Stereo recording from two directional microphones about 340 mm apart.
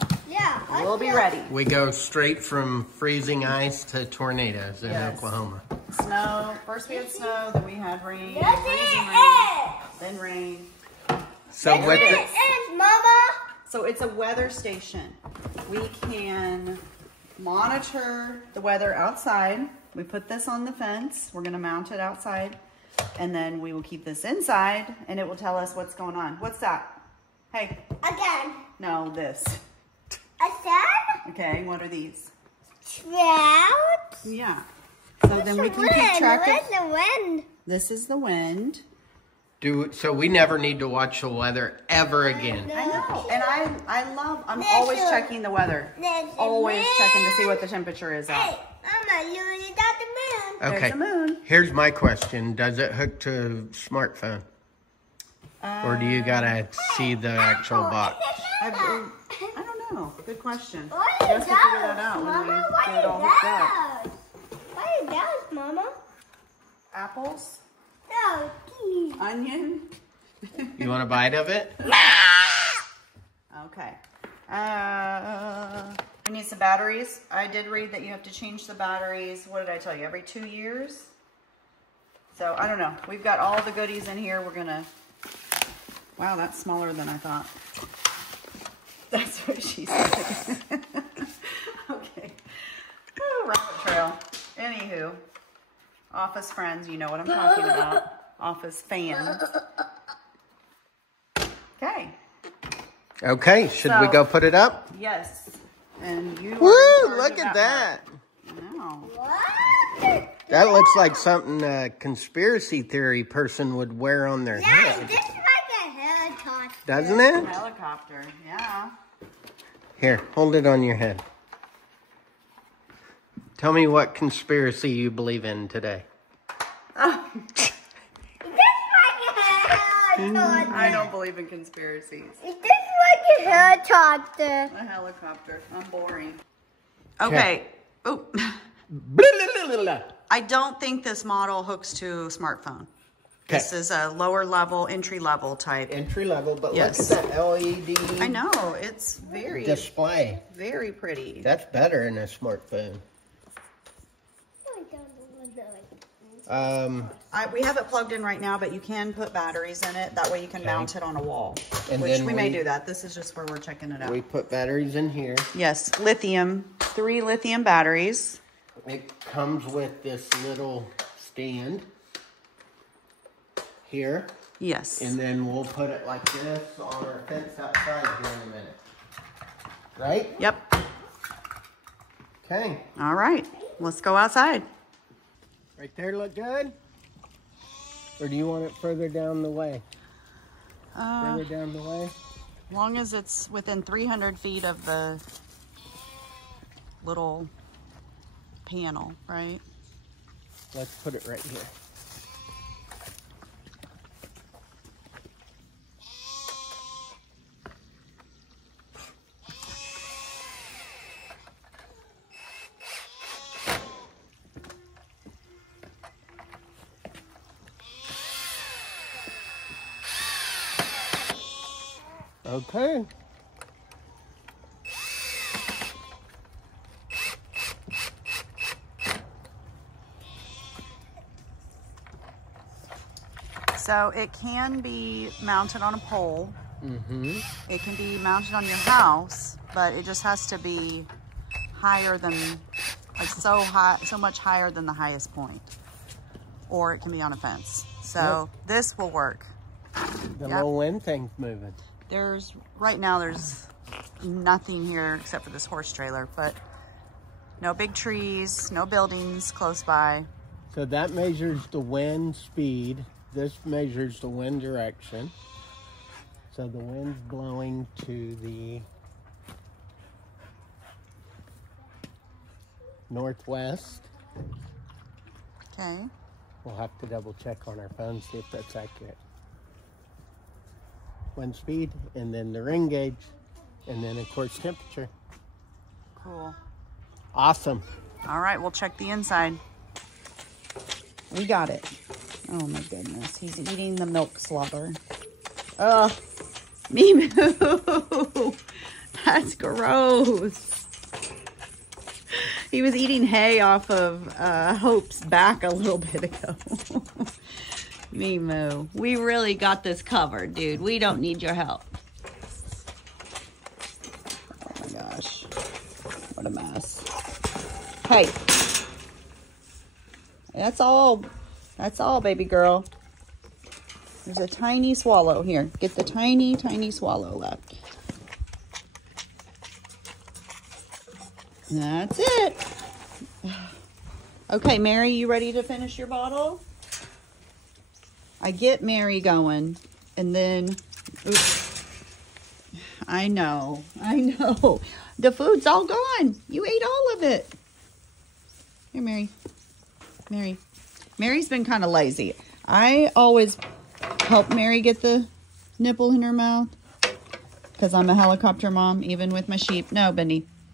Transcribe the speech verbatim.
Yeah. We'll be ready. We go straight from freezing ice to tornadoes in yes. Oklahoma. Snow. First we had snow, then we had rain, then freezing rain, then rain. So what the, it is, Mama. So it's a weather station. We can monitor the weather outside. We put this on the fence. We're going to mount it outside. And then we will keep this inside, and it will tell us what's going on. What's that? Hey. Again. No, this. A sun? Okay, what are these? Clouds? Yeah. So What's then we can wind? keep track Where's of... Where's the wind? This is the wind. Do So we never need to watch the weather ever again. I know. And I I love... I'm There's always a, checking the weather. Always checking to see what the temperature is at. Hey, Mama, you got the moon. Okay. There's the moon. Here's my question. Does it hook to a smartphone? Uh, or do you got to see the actual box? I, I don't know. Good question. What is I guess we'll figure that out Mama? when we what get it all hooked up. What is that, Mama? Apples? No, please. Onion? You want a bite of it? Okay. Uh, we need some batteries. I did read that you have to change the batteries. What did I tell you? Every two years? So, I don't know. We've got all the goodies in here. We're going to... Wow, that's smaller than I thought. That's what she said. Okay. Oh, rabbit trail. Anywho, office friends, you know what I'm talking about. Office fans. Okay. Okay, should so, we go put it up? Yes. And you Woo, look at that. Wow. What? That looks like something a conspiracy theory person would wear on their yeah, head. This is like a helicopter. Doesn't it? A helicopter, yeah. Here, hold it on your head. Tell me what conspiracy you believe in today. Oh. This is like a helicopter. I don't believe in conspiracies. This is like a helicopter. A helicopter. I'm boring. Okay. Oh. I don't think this model hooks to a smartphone. Okay. This is a lower level, entry level type. Entry level, but yes. Look at that L E D. I know, it's very display. Very pretty. That's better than a smartphone. Um, I, we have it plugged in right now, but you can put batteries in it. That way you can okay. mount it on a wall, and which we, we may do that. This is just where we're checking it out. We put batteries in here. Yes, lithium, three lithium batteries. It comes with this little stand here. Yes. And then we'll put it like this on our fence outside here in a minute. Right? Yep. Okay. All right. Let's go outside. Right there look good? Or do you want it further down the way? Uh, further down the way? Long as it's within three hundred feet of the little panel, right? Let's put it right here. Okay. So it can be mounted on a pole. Mm-hmm. It can be mounted on your house, but it just has to be higher than, like so high, so much higher than the highest point. Or it can be on a fence. So yep. This will work. The yep. little wind thing's moving. There's, right now there's nothing here except for this horse trailer, but no big trees, no buildings close by. So that measures the wind speed. This measures the wind direction. So the wind's blowing to the northwest. Okay. We'll have to double check on our phone, see if that's accurate. Wind speed, and then the ring gauge, and then of course temperature. Cool. Awesome. All right, we'll check the inside. We got it. Oh my goodness, he's eating the milk slobber. Ugh, Mimu, that's gross. He was eating hay off of uh, Hope's back a little bit ago. Mimu, we really got this covered, dude. We don't need your help. Oh my gosh. What a mess. Hey. That's all. That's all, baby girl. There's a tiny swallow here. Get the tiny, tiny swallow left. That's it. Okay, Mary, you ready to finish your bottle? I get Mary going, and then, oops, I know, I know. The food's all gone. You ate all of it. Here, Mary. Mary. Mary's been kind of lazy. I always help Mary get the nipple in her mouth because I'm a helicopter mom, even with my sheep. No, Benny.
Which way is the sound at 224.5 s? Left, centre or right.
Centre.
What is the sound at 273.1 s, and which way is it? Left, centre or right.
Speech, centre.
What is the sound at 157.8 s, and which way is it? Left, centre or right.
Speech, centre.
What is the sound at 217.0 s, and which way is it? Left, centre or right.
Rowboat, centre.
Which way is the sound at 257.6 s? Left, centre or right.
Centre.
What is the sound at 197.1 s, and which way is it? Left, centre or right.
Speech, centre.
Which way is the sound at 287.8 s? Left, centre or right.
Centre.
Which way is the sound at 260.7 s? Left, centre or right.
Centre.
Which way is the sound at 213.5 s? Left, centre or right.
Centre.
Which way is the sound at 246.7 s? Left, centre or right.
Centre.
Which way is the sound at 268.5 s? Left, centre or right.
Left.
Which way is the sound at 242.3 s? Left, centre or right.
Centre.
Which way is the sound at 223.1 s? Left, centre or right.
Centre.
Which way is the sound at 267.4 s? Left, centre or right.
Centre.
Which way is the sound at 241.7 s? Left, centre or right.
Centre.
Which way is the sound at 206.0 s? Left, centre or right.
Centre.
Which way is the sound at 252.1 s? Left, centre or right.
Centre.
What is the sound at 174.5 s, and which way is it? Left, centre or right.
Speech, centre.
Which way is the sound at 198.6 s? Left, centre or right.
Centre.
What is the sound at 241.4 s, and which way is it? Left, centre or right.
Vehicle, centre.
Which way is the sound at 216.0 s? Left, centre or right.
Centre.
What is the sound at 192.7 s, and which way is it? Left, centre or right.
Speech, centre.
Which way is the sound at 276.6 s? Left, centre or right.
Centre.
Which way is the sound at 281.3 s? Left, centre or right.
Centre.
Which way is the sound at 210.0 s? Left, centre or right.
Centre.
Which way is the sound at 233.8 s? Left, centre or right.
Centre.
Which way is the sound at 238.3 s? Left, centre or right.
Centre.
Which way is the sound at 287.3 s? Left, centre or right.
Centre.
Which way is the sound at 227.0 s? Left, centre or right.
Centre.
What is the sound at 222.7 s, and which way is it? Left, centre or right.
Speech, centre.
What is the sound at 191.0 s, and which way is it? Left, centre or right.
Speech, centre.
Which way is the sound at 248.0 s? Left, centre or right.
Centre.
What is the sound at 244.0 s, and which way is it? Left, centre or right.
Speech, centre.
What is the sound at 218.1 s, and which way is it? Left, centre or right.
Drill, centre.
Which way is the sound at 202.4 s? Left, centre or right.
Left.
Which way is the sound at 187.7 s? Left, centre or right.
Left.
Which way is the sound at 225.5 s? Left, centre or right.
Centre.